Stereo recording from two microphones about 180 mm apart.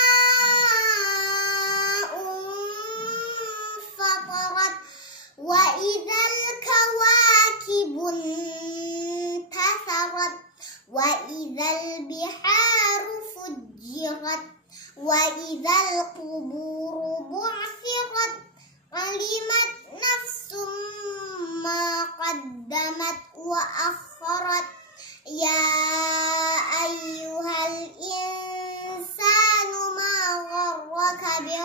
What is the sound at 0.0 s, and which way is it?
Baby cry, 25° left (ahead or behind).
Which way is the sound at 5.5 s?
25° left (ahead or behind).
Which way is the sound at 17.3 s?
20° left (ahead or behind).